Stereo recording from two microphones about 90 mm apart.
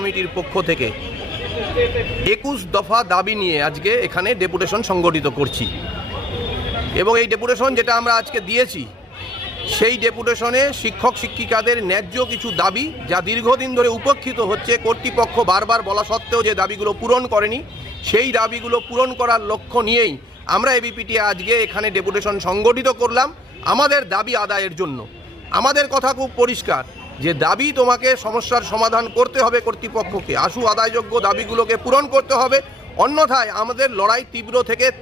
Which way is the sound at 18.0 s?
50° right (ahead or behind).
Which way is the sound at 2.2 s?
40° right (ahead or behind).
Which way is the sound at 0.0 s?
45° right (ahead or behind).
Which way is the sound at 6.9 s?
50° right (ahead or behind).